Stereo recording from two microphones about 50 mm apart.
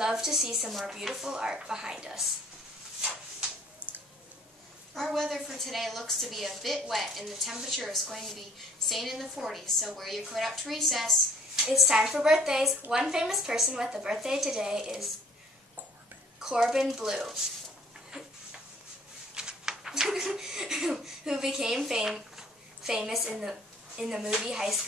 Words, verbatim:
Love to see some more beautiful art behind us. Our weather for today looks to be a bit wet and the temperature is going to be staying in the forties, so wear your coat up to recess. It's time for birthdays. One famous person with a birthday today is Corbin, Corbin Bleu, who became fam famous in the in the movie High School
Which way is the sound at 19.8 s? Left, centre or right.
Centre.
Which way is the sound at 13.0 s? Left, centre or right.
Centre.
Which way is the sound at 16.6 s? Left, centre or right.
Centre.